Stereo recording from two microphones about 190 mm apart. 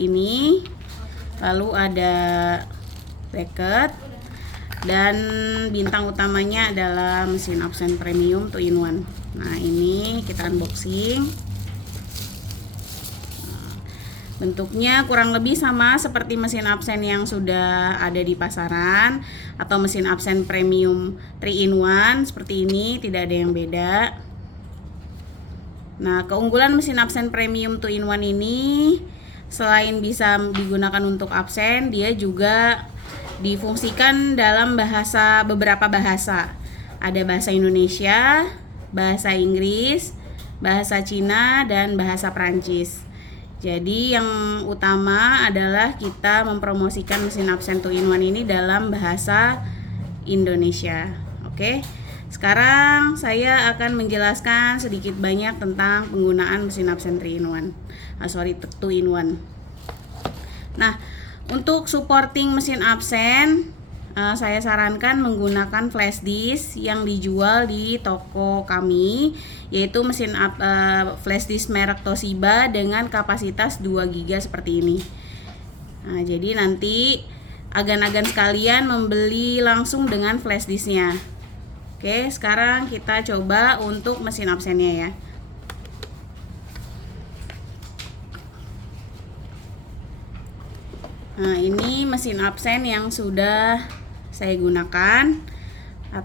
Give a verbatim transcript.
ini, lalu ada bracket, dan bintang utamanya adalah mesin Absen Premium two in one. Nah, ini kita unboxing. Bentuknya kurang lebih sama seperti mesin Absen yang sudah ada di pasaran atau mesin Absen Premium three in one seperti ini, tidak ada yang beda. Nah, keunggulan mesin Absen Premium two in one ini selain bisa digunakan untuk absen, dia juga difungsikan dalam bahasa beberapa bahasa. Ada bahasa Indonesia, bahasa Inggris, bahasa Cina, dan bahasa Prancis. Jadi yang utama adalah kita mempromosikan mesin Absen two in one ini dalam bahasa Indonesia. Oke. Sekarang saya akan menjelaskan sedikit banyak tentang penggunaan mesin Absen three in one. Ah, sorry, two in one. Nah, untuk supporting mesin Absen, uh, saya sarankan menggunakan flash disk yang dijual di toko kami, yaitu mesin uh, flash disk merek Toshiba dengan kapasitas dua giga seperti ini. Nah, jadi nanti agan-agan sekalian membeli langsung dengan flash disknya. Oke, sekarang kita coba untuk mesin Absennya ya. Nah, ini mesin Absen yang sudah saya gunakan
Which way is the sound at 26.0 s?
70° left (ahead or behind).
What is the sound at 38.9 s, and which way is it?
Speech, 70° left (ahead or behind).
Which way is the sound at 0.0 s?
70° left (ahead or behind).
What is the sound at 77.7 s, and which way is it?
Speech, 70° left (ahead or behind).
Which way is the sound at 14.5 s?
70° left (ahead or behind).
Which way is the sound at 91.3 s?
70° left (ahead or behind).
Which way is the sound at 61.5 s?
70° left (ahead or behind).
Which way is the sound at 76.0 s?
70° left (ahead or behind).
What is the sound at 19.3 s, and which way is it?
A woman's voice, 70° left (ahead or behind).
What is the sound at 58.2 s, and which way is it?
A woman's voice, 70° left (ahead or behind).